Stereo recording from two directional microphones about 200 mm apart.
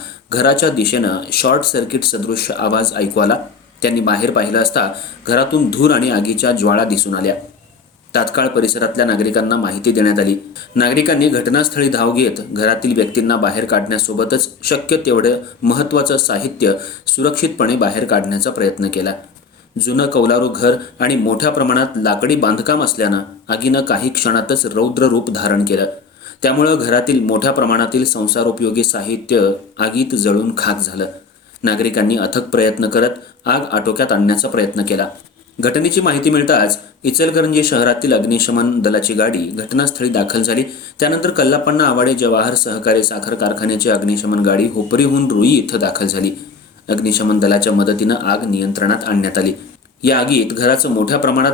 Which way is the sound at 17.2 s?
50° left (ahead or behind).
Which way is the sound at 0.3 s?
50° left (ahead or behind).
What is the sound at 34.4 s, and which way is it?
Speech, 50° left (ahead or behind).